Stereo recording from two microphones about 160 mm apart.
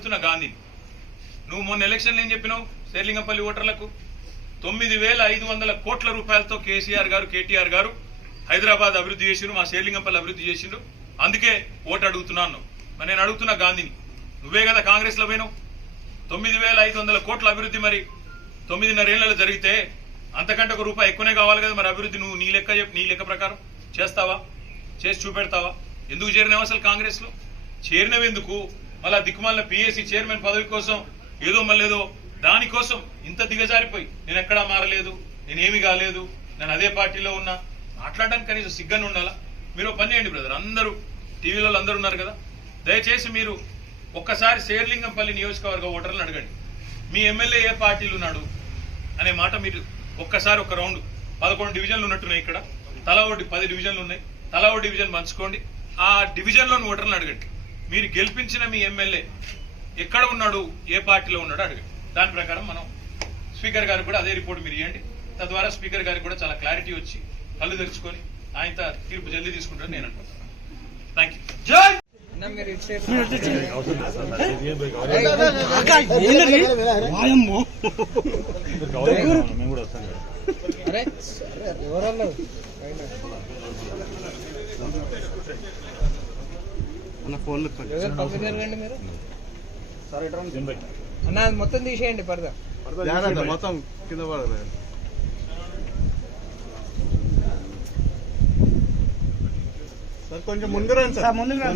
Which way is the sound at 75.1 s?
20° right (ahead or behind).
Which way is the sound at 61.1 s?
Centre (ahead or behind).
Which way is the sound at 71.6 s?
20° left (ahead or behind).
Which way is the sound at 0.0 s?
Centre (ahead or behind).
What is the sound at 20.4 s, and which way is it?
A man's voice, centre (ahead or behind).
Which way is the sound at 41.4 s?
Centre (ahead or behind).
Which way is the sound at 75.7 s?
40° right (ahead or behind).